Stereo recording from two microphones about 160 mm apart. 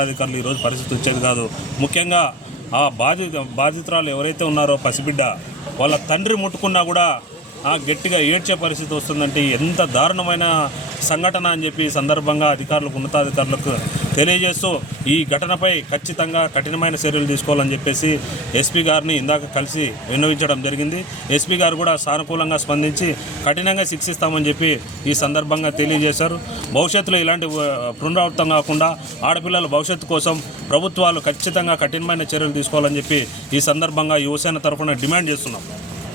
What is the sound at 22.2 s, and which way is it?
A man's voice, 35° left (ahead or behind).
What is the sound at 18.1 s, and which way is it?
A man's voice, 45° left (ahead or behind).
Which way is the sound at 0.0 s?
50° left (ahead or behind).